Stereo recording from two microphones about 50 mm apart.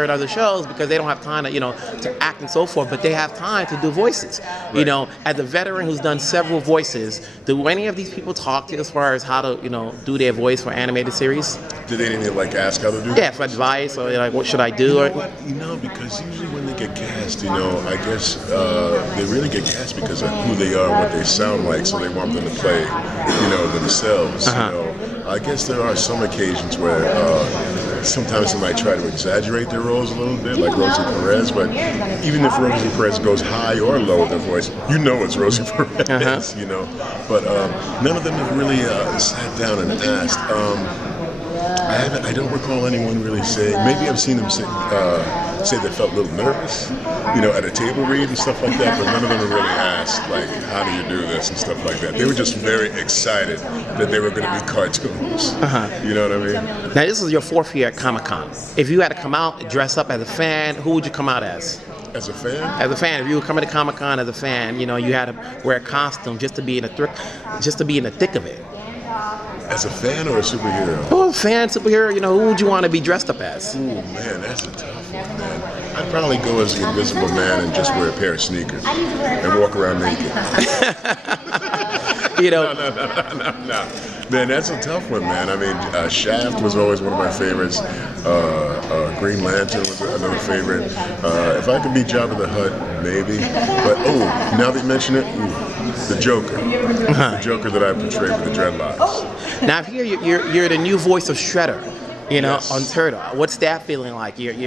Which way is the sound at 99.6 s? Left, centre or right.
Centre.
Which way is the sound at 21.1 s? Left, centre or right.
Centre.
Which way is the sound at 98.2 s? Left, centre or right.
Left.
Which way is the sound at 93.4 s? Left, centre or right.
Left.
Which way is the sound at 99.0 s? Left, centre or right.
Left.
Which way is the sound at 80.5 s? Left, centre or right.
Centre.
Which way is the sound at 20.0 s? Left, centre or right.
Centre.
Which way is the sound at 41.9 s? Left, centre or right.
Centre.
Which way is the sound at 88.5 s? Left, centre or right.
Centre.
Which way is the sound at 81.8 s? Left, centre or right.
Left.